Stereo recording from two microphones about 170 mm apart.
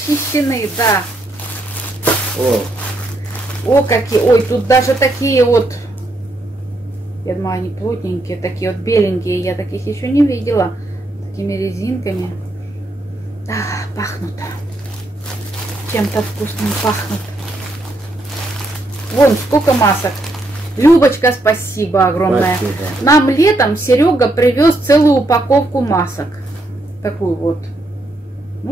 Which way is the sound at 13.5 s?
15° left (ahead or behind).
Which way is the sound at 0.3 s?
20° left (ahead or behind).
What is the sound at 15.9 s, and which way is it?
A woman's voice, 10° left (ahead or behind).